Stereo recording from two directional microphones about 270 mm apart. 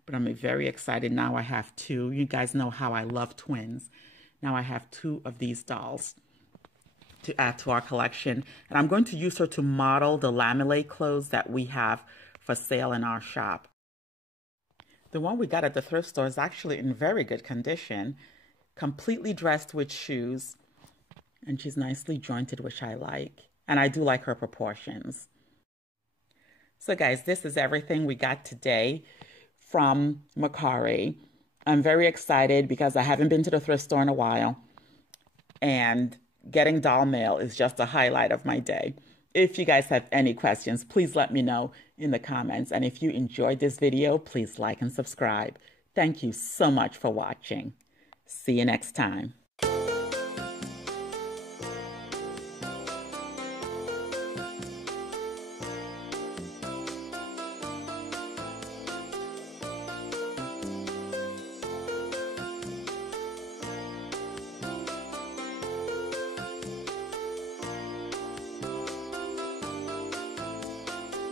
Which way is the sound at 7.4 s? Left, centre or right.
Centre.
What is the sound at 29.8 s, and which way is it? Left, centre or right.
Speech, left.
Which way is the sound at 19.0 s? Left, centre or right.
Left.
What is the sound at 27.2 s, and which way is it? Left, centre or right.
Speech, left.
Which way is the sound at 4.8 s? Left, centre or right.
Centre.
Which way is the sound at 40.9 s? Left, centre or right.
Left.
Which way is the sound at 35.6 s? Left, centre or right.
Left.